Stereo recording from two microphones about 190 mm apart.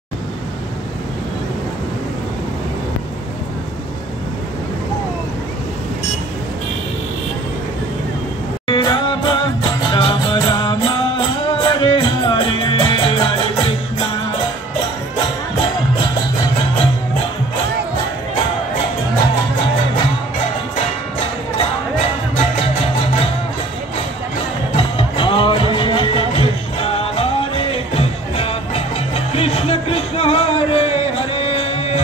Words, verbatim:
Krishna Krishna Hare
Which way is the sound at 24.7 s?
30° left (ahead or behind).